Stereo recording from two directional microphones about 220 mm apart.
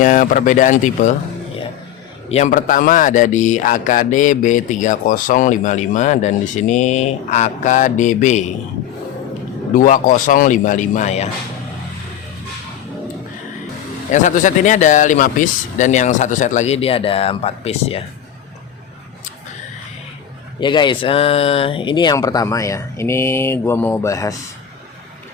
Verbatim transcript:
Perbedaan tipe ya. Yang pertama ada di A K D B tiga nol lima lima dan di sini A K D B dua nol lima lima ya. Yang satu set ini ada lima piece dan yang satu set lagi dia ada empat piece ya. Ya guys, uh, ini yang pertama ya. Ini gua mau bahas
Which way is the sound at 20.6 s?
20° left (ahead or behind).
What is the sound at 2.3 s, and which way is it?
Speech, 35° left (ahead or behind).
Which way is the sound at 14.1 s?
35° left (ahead or behind).